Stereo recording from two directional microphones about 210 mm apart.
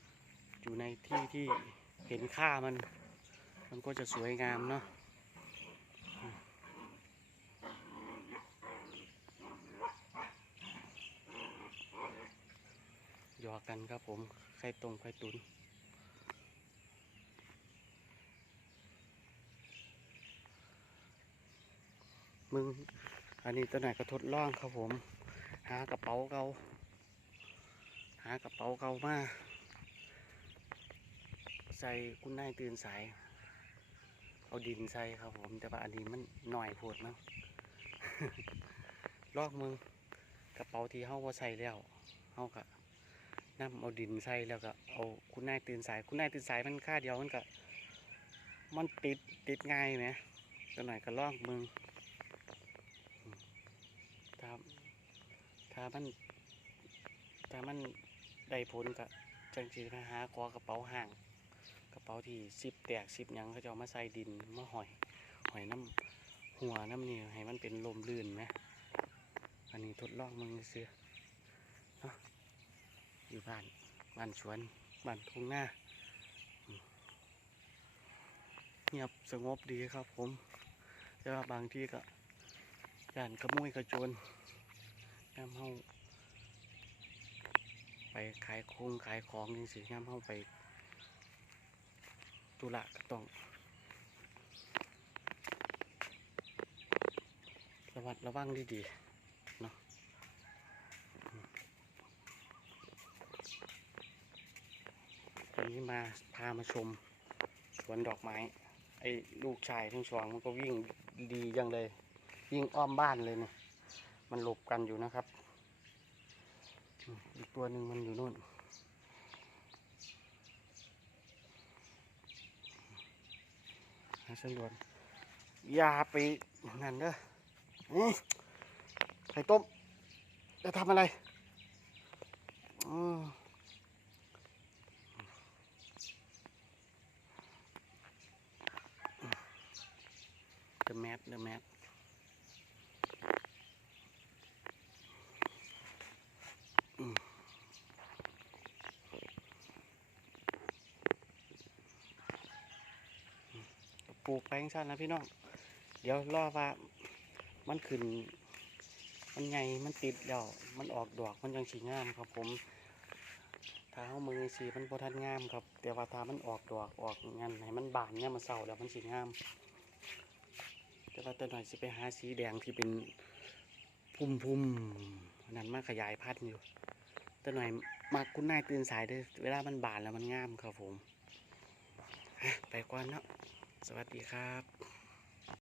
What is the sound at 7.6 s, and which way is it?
Dog, 20° left (ahead or behind).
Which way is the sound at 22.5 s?
10° left (ahead or behind).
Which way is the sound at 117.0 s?
10° left (ahead or behind).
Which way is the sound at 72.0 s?
10° left (ahead or behind).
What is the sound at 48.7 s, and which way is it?
Speech, 5° right (ahead or behind).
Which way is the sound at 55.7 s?
Centre (ahead or behind).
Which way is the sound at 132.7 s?
5° left (ahead or behind).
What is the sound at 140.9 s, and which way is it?
Speech, 5° left (ahead or behind).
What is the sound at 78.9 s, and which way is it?
Speech, centre (ahead or behind).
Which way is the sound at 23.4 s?
10° left (ahead or behind).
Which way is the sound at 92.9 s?
5° left (ahead or behind).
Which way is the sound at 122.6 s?
15° left (ahead or behind).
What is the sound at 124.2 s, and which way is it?
Speech, 5° right (ahead or behind).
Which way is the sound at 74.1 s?
5° left (ahead or behind).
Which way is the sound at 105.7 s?
5° left (ahead or behind).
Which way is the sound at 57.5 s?
Centre (ahead or behind).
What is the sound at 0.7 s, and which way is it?
Speech, centre (ahead or behind).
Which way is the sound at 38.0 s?
10° left (ahead or behind).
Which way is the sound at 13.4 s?
Centre (ahead or behind).